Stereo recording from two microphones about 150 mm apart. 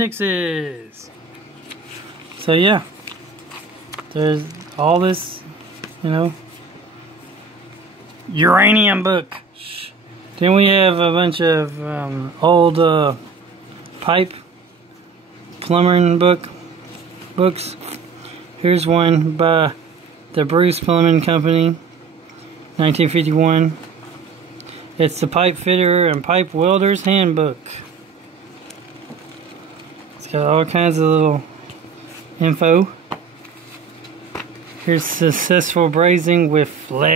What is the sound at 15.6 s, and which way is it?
Speech, 40° right (ahead or behind).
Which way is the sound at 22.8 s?
45° right (ahead or behind).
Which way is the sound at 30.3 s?
45° right (ahead or behind).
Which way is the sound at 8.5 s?
15° right (ahead or behind).